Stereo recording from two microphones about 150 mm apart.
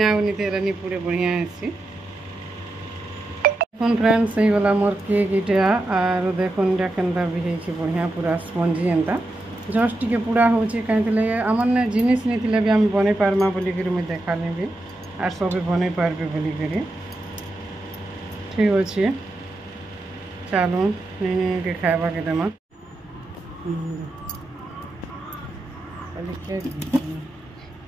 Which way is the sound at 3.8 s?
5° right (ahead or behind).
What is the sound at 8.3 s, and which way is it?
Speech, 10° right (ahead or behind).